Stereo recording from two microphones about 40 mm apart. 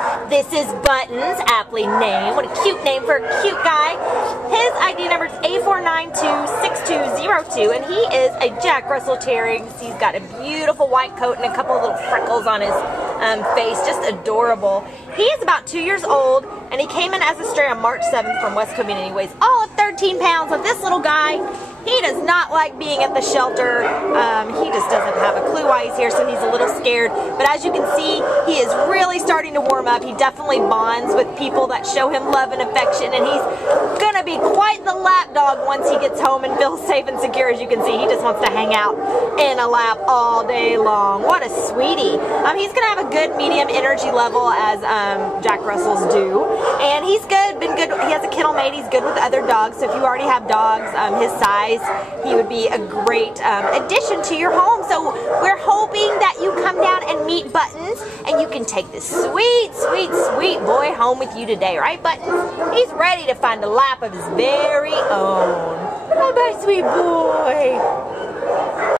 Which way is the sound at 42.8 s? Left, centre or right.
Centre.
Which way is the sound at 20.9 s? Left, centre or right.
Centre.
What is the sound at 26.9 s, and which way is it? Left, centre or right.
A woman's voice, centre.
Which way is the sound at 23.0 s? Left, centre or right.
Centre.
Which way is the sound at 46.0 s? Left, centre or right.
Left.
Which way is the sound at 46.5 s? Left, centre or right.
Left.